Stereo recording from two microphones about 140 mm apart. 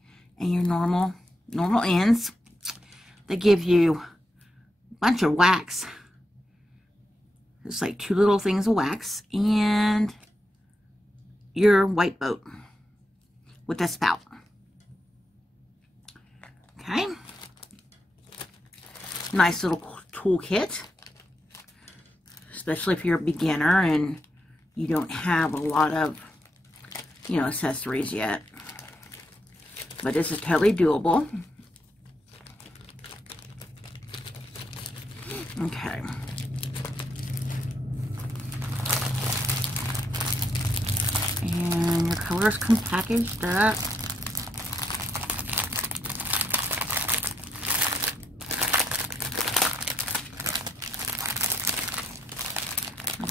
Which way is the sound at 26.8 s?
10° left (ahead or behind).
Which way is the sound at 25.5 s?
15° left (ahead or behind).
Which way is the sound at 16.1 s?
5° left (ahead or behind).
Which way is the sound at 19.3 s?
5° left (ahead or behind).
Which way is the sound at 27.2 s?
10° left (ahead or behind).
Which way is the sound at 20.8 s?
25° left (ahead or behind).